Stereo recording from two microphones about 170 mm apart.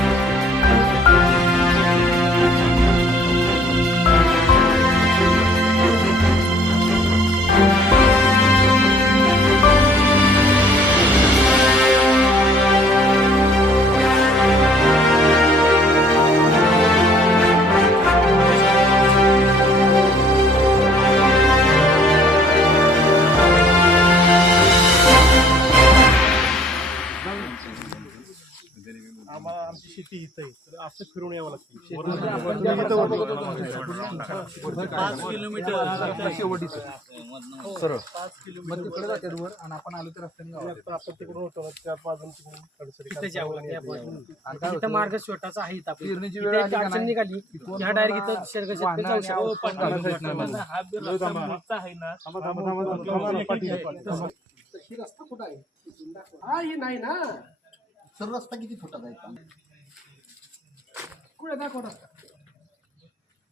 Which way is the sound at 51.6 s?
10° left (ahead or behind).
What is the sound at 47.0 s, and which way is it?
Speech, 15° right (ahead or behind).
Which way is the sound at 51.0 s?
25° left (ahead or behind).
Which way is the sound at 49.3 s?
5° left (ahead or behind).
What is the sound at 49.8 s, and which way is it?
A man's voice, 15° left (ahead or behind).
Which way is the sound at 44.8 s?
15° right (ahead or behind).